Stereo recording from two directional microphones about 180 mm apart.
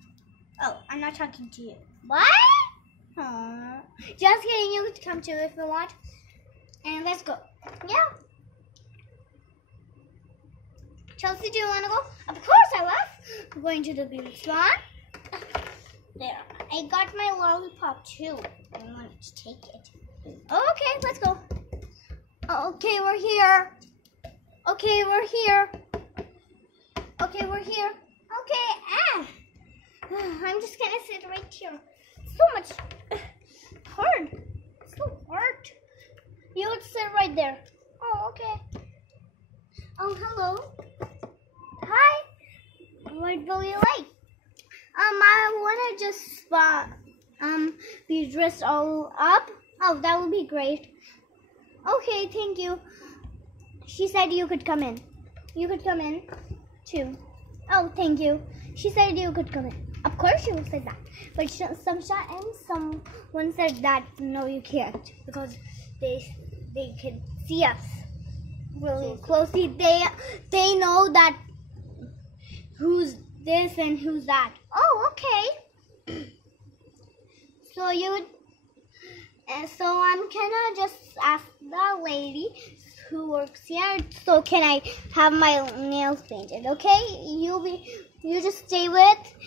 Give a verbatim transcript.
Oh, I'm not talking to you. What? Aww. Just kidding, you can come too if you want. And let's go. Yeah. Chelsea, do you want to go? Of course I love going to the beach one. There. I got my lollipop too. I wanted to take it. Okay, let's go. Okay, we're here. Okay, we're here. Okay, we're here. Okay, ah. I'm just gonna sit right here. So much hard. So hard. You would sit right there. Oh, okay. Oh, hello. Hi. What will you like? Um, I wanna just spot um be dressed all up. Oh, that would be great. Okay, thank you. She said you could come in. You could come in too. Oh, thank you. She said you could come in. Of course she said that. But some and someone said that no, you can't because they they can see us really closely. They they know that who's this and who's that. Oh, okay. So you would. And so I'm gonna just ask the lady who works here. So can I have my nails painted? Okay, you'll be. You just stay with.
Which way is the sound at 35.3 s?
40° right (ahead or behind).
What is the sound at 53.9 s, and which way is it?
A woman's voice, 15° right (ahead or behind).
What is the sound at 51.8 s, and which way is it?
Speech, 35° right (ahead or behind).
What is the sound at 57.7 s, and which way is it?
A child's voice, 50° right (ahead or behind).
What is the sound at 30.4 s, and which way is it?
A child's voice, 60° left (ahead or behind).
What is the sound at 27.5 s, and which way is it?
A child's voice, 20° left (ahead or behind).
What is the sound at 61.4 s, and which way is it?
A child's voice, 45° right (ahead or behind).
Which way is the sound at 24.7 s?
35° left (ahead or behind).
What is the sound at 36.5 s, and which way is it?
A child's voice, 40° right (ahead or behind).